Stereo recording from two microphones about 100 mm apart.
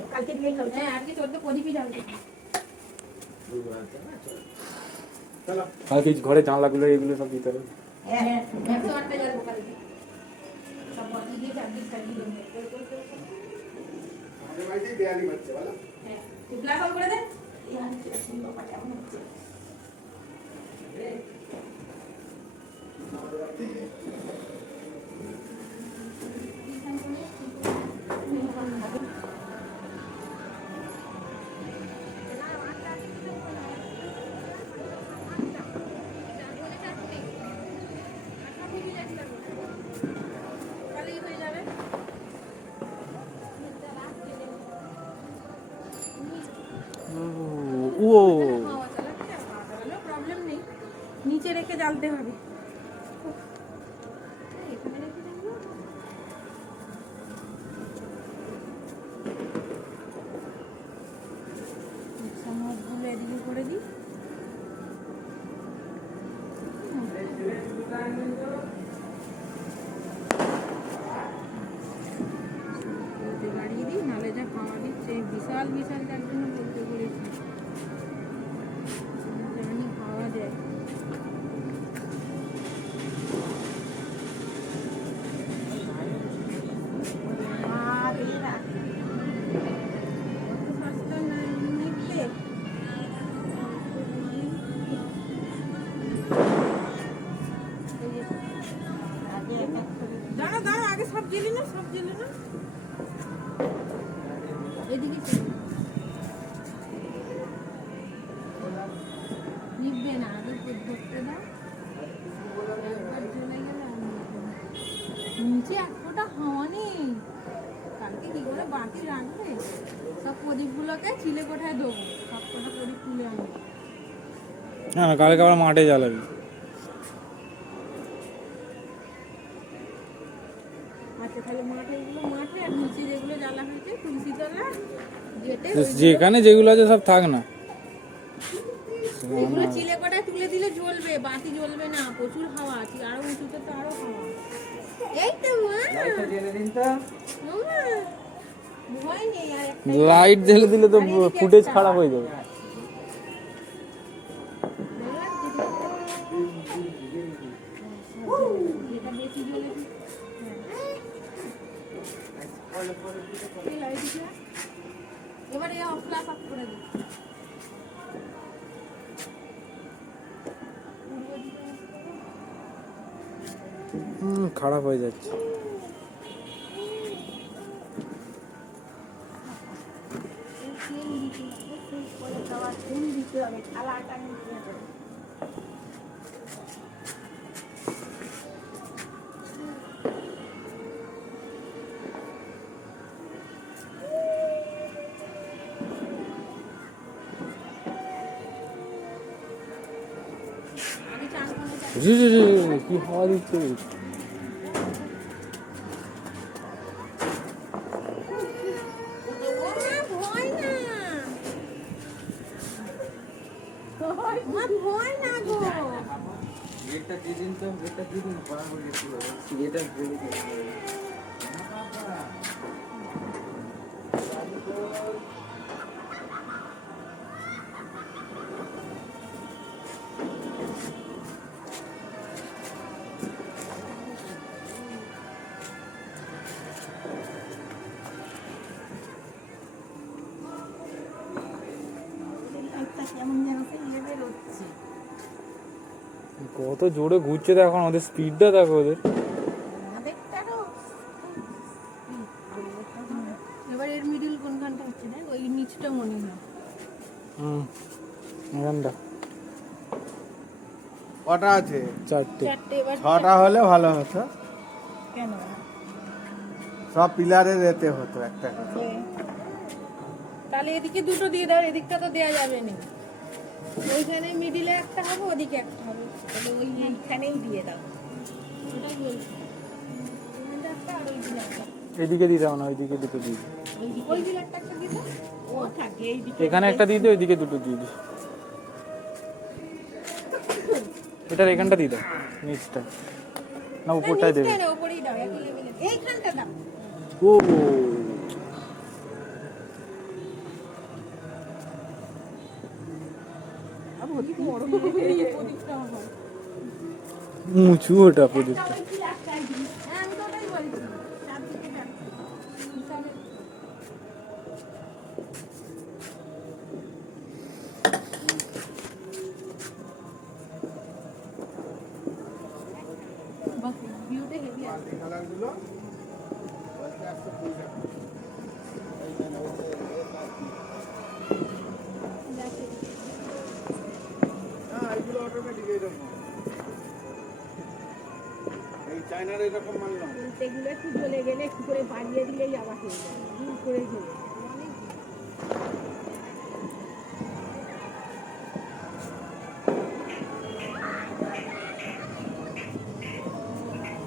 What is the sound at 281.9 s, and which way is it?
Speech, 25° right (ahead or behind).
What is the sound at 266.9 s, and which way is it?
A man's voice, 30° right (ahead or behind).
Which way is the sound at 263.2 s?
15° right (ahead or behind).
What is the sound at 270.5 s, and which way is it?
A woman's voice, 90° right.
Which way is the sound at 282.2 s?
40° right (ahead or behind).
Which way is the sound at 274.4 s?
90° right.